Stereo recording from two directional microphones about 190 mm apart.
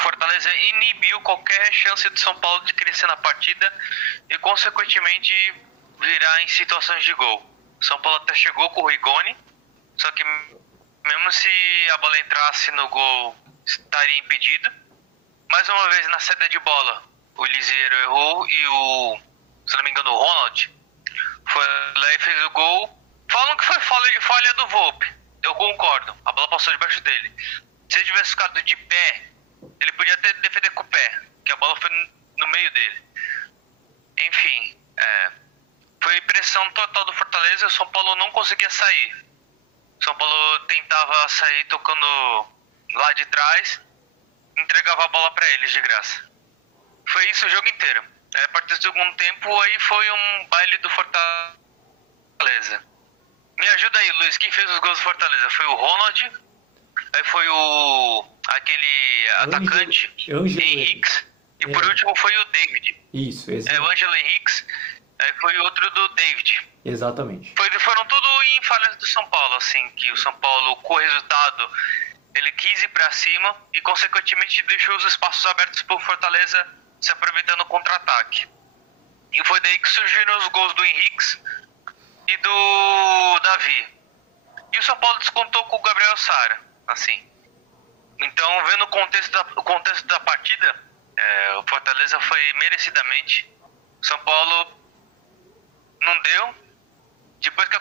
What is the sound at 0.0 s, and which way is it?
A man's voice, 50° right (ahead or behind).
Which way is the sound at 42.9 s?
50° right (ahead or behind).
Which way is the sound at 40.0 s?
50° right (ahead or behind).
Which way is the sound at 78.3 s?
50° right (ahead or behind).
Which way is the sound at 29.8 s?
45° right (ahead or behind).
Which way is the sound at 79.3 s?
50° right (ahead or behind).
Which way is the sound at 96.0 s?
45° right (ahead or behind).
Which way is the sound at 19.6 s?
45° right (ahead or behind).